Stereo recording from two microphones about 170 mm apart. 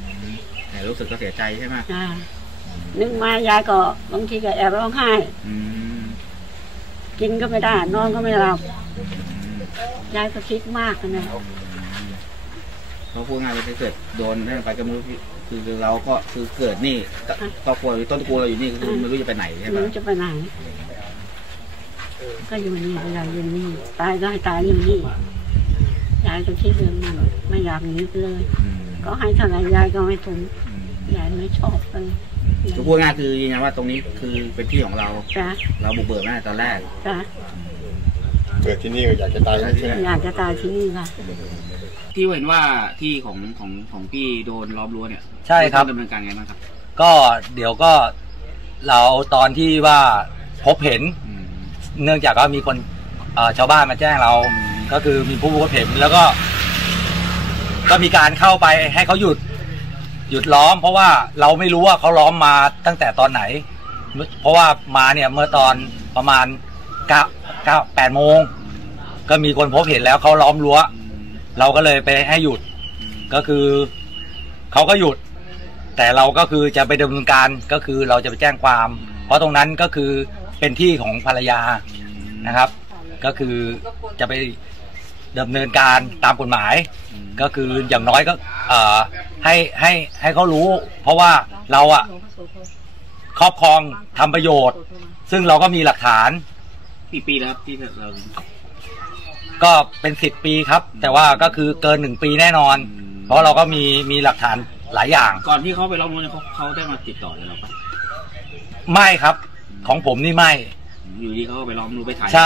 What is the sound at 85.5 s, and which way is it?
A man's voice, 5° left (ahead or behind).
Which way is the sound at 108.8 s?
5° left (ahead or behind).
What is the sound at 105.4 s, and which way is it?
Speech, 40° right (ahead or behind).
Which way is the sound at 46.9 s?
10° left (ahead or behind).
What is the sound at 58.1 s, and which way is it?
A man's voice, centre (ahead or behind).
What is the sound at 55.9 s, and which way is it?
A man's voice, 5° left (ahead or behind).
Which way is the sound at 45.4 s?
5° left (ahead or behind).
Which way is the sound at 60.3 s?
5° left (ahead or behind).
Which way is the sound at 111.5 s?
40° right (ahead or behind).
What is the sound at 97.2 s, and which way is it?
Speech, 40° right (ahead or behind).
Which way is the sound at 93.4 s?
5° left (ahead or behind).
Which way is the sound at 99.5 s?
Centre (ahead or behind).